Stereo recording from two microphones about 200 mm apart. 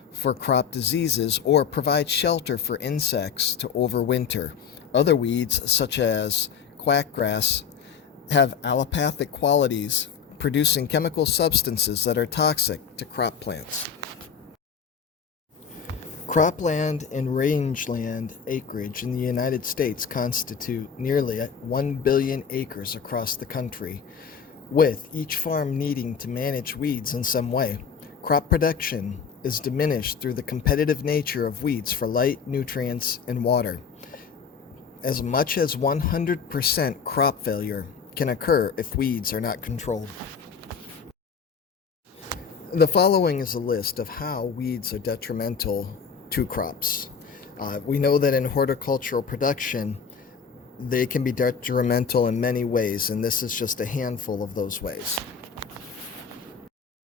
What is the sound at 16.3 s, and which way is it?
Speech, 40° left (ahead or behind).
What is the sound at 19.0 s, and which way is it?
Speech, 45° left (ahead or behind).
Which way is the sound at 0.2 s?
60° left (ahead or behind).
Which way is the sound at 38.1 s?
50° left (ahead or behind).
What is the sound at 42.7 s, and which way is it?
Speech, 55° left (ahead or behind).